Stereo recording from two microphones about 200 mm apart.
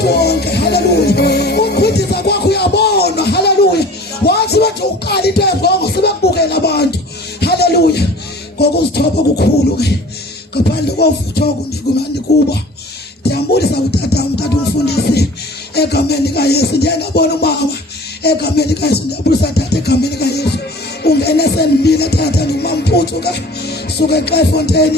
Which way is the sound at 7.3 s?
55° left (ahead or behind).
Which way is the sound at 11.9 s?
55° left (ahead or behind).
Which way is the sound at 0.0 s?
55° left (ahead or behind).